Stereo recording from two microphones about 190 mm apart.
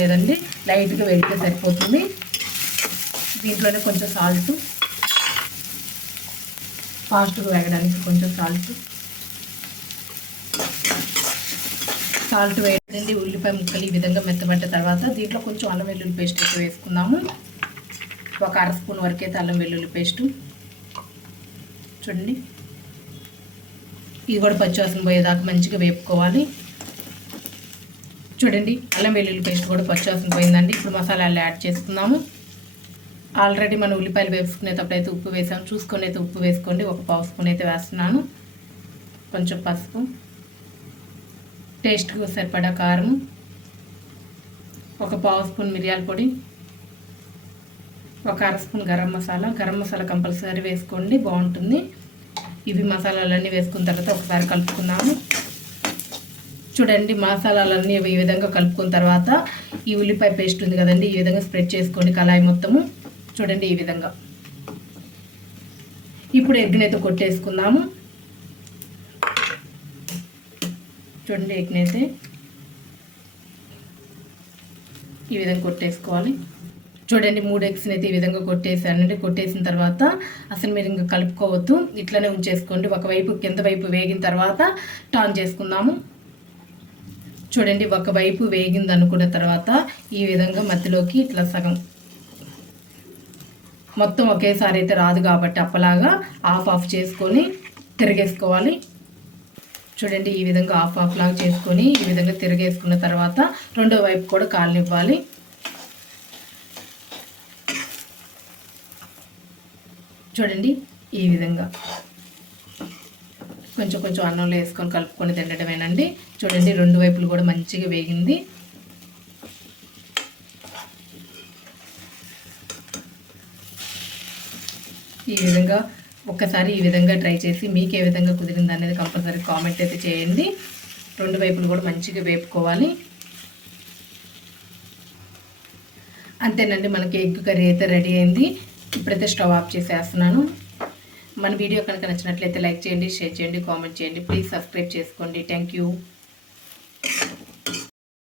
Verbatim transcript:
లేదండి, లైట్గా వేడితే సరిపోతుంది. దీంట్లోనే కొంచెం సాల్ట్, ఫాస్ట్గా వేగడానికి కొంచెం సాల్ట్ సాల్ట్ వేయండి. ఉల్లిపాయ ముక్కలు ఈ విధంగా మెత్తబడ్డ తర్వాత దీంట్లో కొంచెం అల్లం వెల్లుల్లి పేస్ట్ అయితే వేసుకుందాము. ఒక అర స్పూన్ వరకు అయితే అల్లం వెల్లుల్లి పేస్టు చూడండి. ఇది కూడా పచ్చివాసన పోయేదాకా మంచిగా వేపుకోవాలి. చూడండి, అల్లం వెల్లుల్లి పేస్ట్ కూడా పచ్చివాసన పోయిందండి. ఇప్పుడు మసాలాలు యాడ్ చేసుకుందాము. ఆల్రెడీ మనం ఉల్లిపాయలు వేసుకునేటప్పుడు అయితే ఉప్పు వేసాము, చూసుకొని అయితే ఉప్పు వేసుకోండి. ఒక పావు స్పూన్ అయితే వేస్తున్నాను. కొంచెం పసుపు, టేస్ట్కి సరిపడా కారం, ఒక పావు స్పూన్ మిరియాల పొడి, ఒక అర స్పూన్ గరం మసాలా. గరం మసాలా కంపల్సరీ వేసుకోండి, బాగుంటుంది. ఇవి మసాలాలన్నీ వేసుకున్న తర్వాత ఒకసారి కలుపుకున్నాము. చూడండి, మసాలాలన్నీ ఈ విధంగా కలుపుకున్న తర్వాత ఈ ఉల్లిపాయ పేస్ట్ ఉంది కదండి, ఈ విధంగా స్ప్రెడ్ చేసుకోండి కళాయి మొత్తము. చూడండి ఈ విధంగా. ఇప్పుడు ఎగ్నైతే కొట్టేసుకుందాము. చూడండి, ఎగ్నైతే ఈ విధంగా కొట్టేసుకోవాలి. చూడండి, మూడు ఎగ్స్ని అయితే ఈ విధంగా కొట్టేసానండి. కొట్టేసిన తర్వాత అసలు మీరు ఇంకా కలుపుకోవద్దు, ఇట్లనే ఉంచేసుకోండి. ఒకవైపు కింద వైపు వేగిన తర్వాత టర్న్ చేసుకుందాము. చూడండి, ఒకవైపు వేగింది అనుకున్న తర్వాత ఈ విధంగా మధ్యలోకి ఇట్లా సగం, మొత్తం ఒకేసారి అయితే రాదు కాబట్టి అప్పలాగా ఆఫ్ ఆఫ్ చేసుకొని తిరిగేసుకోవాలి. చూడండి, ఈ విధంగా ఆఫ్ ఆఫ్ లాగా చేసుకొని ఈ విధంగా తిరిగేసుకున్న తర్వాత రెండో వైపు కూడా కాలనివ్వాలి. చూడండి, ఈ విధంగా కొంచెం కొంచెం అన్నంలో వేసుకొని కలుపుకొని తినడమేనండి. చూడండి, రెండు వైపులు కూడా మంచిగా వేగింది. ఈ విధంగా ఒక్కసారి ఈ విధంగా ట్రై చేసి మీకు ఏ విధంగా కుదిరింది అనేది కంపల్సరీ కామెంట్ అయితే చేయండి. రెండు వైపులు కూడా మంచిగా వేపుకోవాలి. అంతేనండి, మనకి ఎగ్ కర్రీ అయితే రెడీ అయింది. ఇప్పుడైతే స్టవ్ ఆఫ్ చేసేస్తున్నాను. మన వీడియో కనుక నచ్చినట్లయితే లైక్ చేయండి, షేర్ చేయండి, కామెంట్ చేయండి. ప్లీజ్ సబ్స్క్రైబ్ చేసుకోండి. Thank you.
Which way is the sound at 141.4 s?
55° right (ahead or behind).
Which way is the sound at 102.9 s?
55° right (ahead or behind).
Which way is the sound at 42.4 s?
55° right (ahead or behind).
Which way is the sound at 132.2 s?
55° right (ahead or behind).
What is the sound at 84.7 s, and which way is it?
Speech, 55° right (ahead or behind).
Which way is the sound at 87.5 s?
55° right (ahead or behind).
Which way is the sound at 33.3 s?
55° right (ahead or behind).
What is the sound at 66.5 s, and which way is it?
Speech, 40° right (ahead or behind).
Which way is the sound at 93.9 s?
45° right (ahead or behind).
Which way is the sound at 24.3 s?
45° right (ahead or behind).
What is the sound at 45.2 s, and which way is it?
Speech, 50° right (ahead or behind).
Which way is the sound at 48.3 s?
55° right (ahead or behind).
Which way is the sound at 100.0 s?
50° right (ahead or behind).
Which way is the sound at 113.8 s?
50° right (ahead or behind).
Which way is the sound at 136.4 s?
50° right (ahead or behind).